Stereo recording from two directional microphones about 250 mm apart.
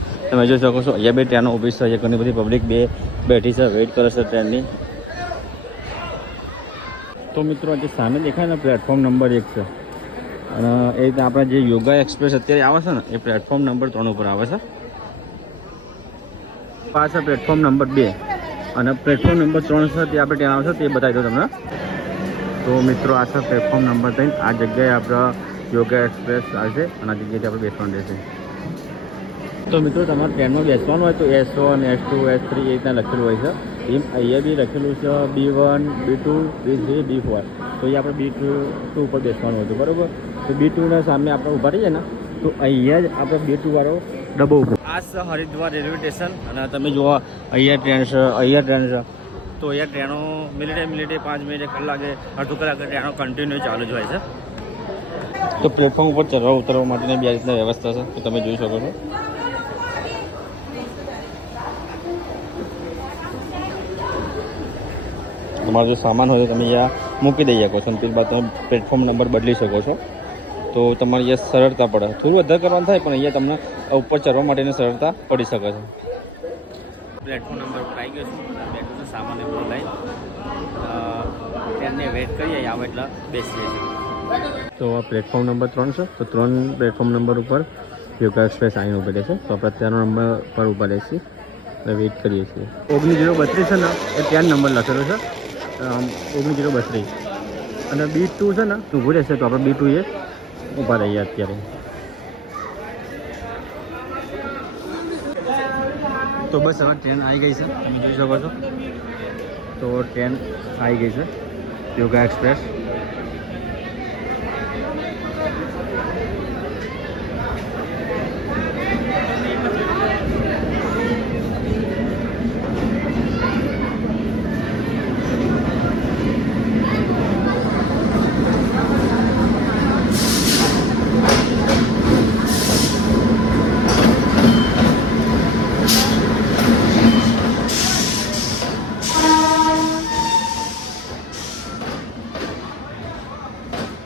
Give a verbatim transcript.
તમે જોઈ શકો છો અહીંયા બે ટ્રેનો ઊભી છે. અહીંયા ઘણી બધી પબ્લિક બે બેઠી છે, વેઇટ કરે છે ટ્રેનની. તો મિત્રો જે સામે દેખાય ને પ્લેટફોર્મ નંબર એક છે અને એ રીતે આપણા જે યોગા એક્સપ્રેસ અત્યારે આવે છે ને એ પ્લેટફોર્મ નંબર ત્રણ ઉપર આવે છે. આ છે પ્લેટફોર્મ નંબર બે અને પ્લેટફોર્મ નંબર ત્રણ છે તે આપણે ટ્રેન આવશે તે બતાવી દો તમને. તો મિત્રો આ છે પ્લેટફોર્મ નંબર ત્રણ. આ જગ્યાએ આપણા યોગા એક્સપ્રેસ આવશે અને આ જગ્યાએથી આપણે બેસવાનું રહેશે. તો મિત્રો તમારે ટ્રેનમાં બેસવાનું હોય તો S one S two S three A રીતના લખેલું હોય છે. એમ અહીંયા બી લખેલું છે બી one B two B three B four. તો એ આપણે બી ટુ ટુ ઉપર બેસવાનું હતું બરાબર. તો બી ટુના સામે આપણે ઊભા રહીએ ને તો અહીંયા જ આપણે બી ટુ વાળો ડબ્બો ઉપર. આ છે હરિદ્વાર રેલવે સ્ટેશન અને તમે જુઓ અહીંયા ટ્રેન છે, અહીંયા ટ્રેન છે. તો અહીંયા ટ્રેનો મિનિટે મિનિટે પાંચ મિનિટે કલાકે અડધો કલાકે ટ્રેનો કન્ટિન્યુ ચાલુ જ હોય છે. તો પ્લેટફોર્મ ઉપર ચડવા ઉતરવા માટેની બે રીતના વ્યવસ્થા છે, તો તમે જોઈ શકો છો. તમારો જો સામાન હોય તો તમે અહીંયા મૂકી દઈ શકો છો અને તે બાદ તમે પ્લેટફોર્મ નંબર બદલી શકો છો. તો તમારે અહીંયા સરળતા પડે. થોડું વધારે કરવાનું થાય પણ અહીંયા તમને ઉપર ચડવા માટેની સરળતા પડી શકે છે. પ્લેટફોર્મ નંબર ઉપર આવી ગયો છું, બેઠું છું સામાન બધું લઈ ટ્રેનને વેઇટ કરીએ આવે એટલે બેસીએ છીએ. તો આ પ્લેટફોર્મ નંબર ત્રણ છે. તો ત્રણ પ્લેટફોર્મ નંબર ઉપર યોગા એક્સપ્રેસ આવીને ઉભી રહેશે. તો આપણે ત્યાંનો નંબર પર ઊભા રહીશું એટલે વેઇટ કરીએ છીએ. ઓગણીસ જીરો બત્રીસ છે ને એ ત્યાં નંબર લખેલો છે ઓગણીસ જીરો બત્રીસ અને બી ટુ છે ને ઊભું રહેશે. તો આપણે બી ટુ એ ઊભા રહીએ અત્યારે. તો બસ હવે ટ્રેન આવી ગઈ છે, તમે જોઈ શકો છો. તો ટ્રેન આવી ગઈ છે યોગા એક્સપ્રેસ.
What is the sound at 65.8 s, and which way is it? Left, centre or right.
Speech, right.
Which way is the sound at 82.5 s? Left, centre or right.
Centre.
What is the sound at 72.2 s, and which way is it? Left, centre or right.
Speech, right.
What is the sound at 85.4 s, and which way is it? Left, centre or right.
A man's voice, right.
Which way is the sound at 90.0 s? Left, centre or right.
Right.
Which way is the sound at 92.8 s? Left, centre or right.
Centre.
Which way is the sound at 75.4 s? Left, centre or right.
Right.